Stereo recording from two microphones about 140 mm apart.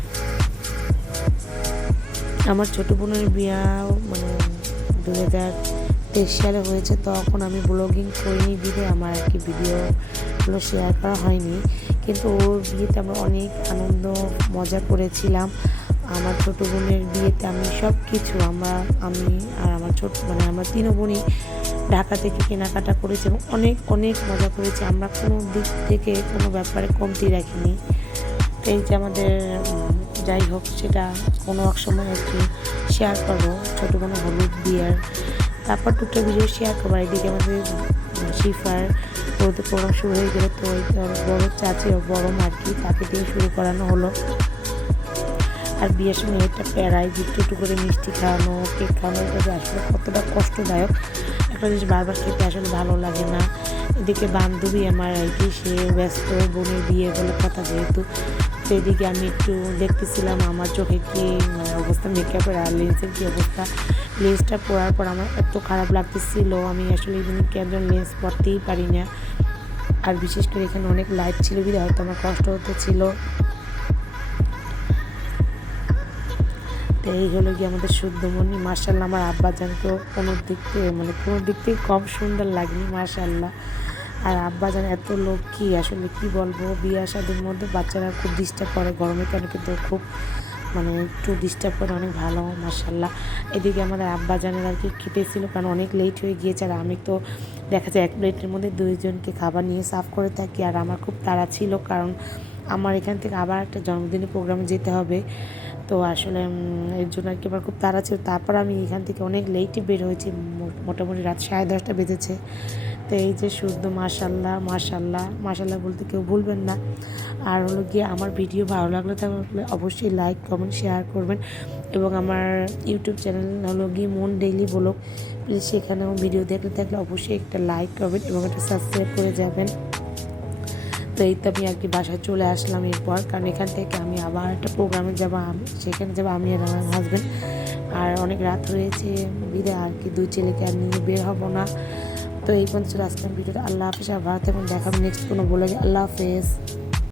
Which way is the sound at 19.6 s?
5° left (ahead or behind).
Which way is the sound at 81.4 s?
5° left (ahead or behind).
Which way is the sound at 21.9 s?
5° left (ahead or behind).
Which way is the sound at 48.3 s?
Centre (ahead or behind).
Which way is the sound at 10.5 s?
25° left (ahead or behind).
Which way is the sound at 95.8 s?
20° left (ahead or behind).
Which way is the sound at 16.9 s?
10° left (ahead or behind).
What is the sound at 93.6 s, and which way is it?
A woman's voice, 10° left (ahead or behind).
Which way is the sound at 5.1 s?
5° left (ahead or behind).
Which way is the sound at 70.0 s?
20° left (ahead or behind).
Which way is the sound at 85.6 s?
20° left (ahead or behind).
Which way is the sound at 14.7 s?
15° left (ahead or behind).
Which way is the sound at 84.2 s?
20° left (ahead or behind).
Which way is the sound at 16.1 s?
5° left (ahead or behind).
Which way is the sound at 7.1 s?
Centre (ahead or behind).